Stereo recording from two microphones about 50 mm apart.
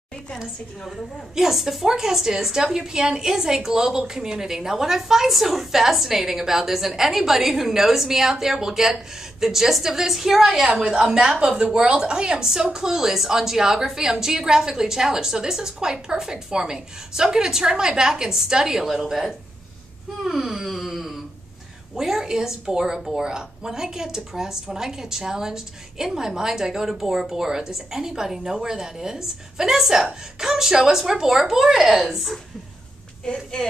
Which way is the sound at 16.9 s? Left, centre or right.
Centre.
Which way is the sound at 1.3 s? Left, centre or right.
Centre.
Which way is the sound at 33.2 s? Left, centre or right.
Centre.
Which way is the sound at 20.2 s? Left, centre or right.
Centre.